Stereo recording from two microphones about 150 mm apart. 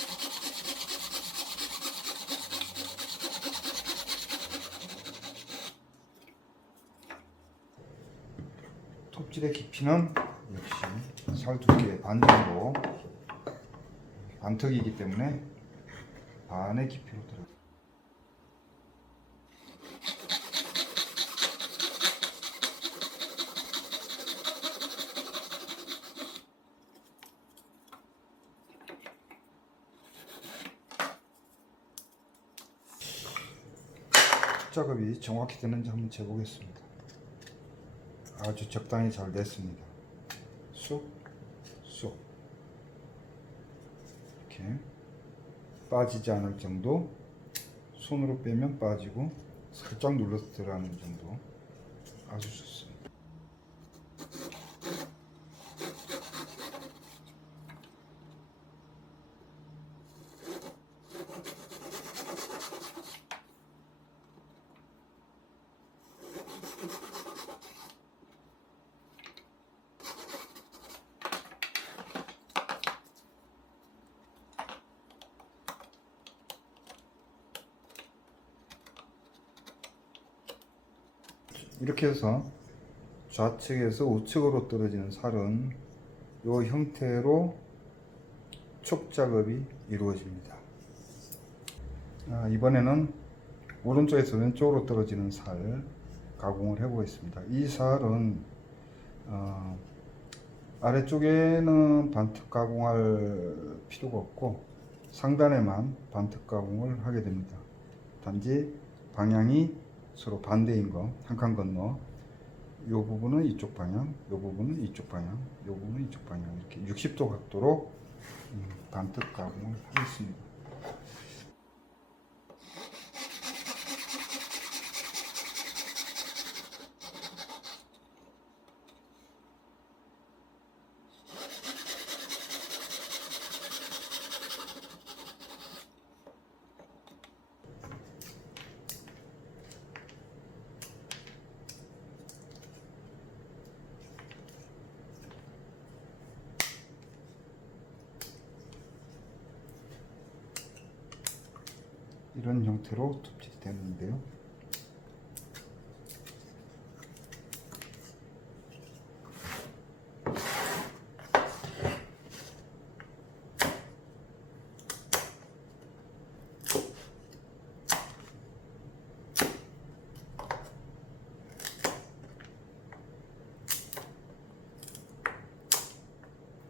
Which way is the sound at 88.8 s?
15° left (ahead or behind).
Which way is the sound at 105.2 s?
Centre (ahead or behind).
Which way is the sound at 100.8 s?
Centre (ahead or behind).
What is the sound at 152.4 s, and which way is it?
Speech, centre (ahead or behind).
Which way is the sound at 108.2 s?
Centre (ahead or behind).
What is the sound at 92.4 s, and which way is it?
Speech, centre (ahead or behind).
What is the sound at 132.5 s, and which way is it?
Rub, 5° right (ahead or behind).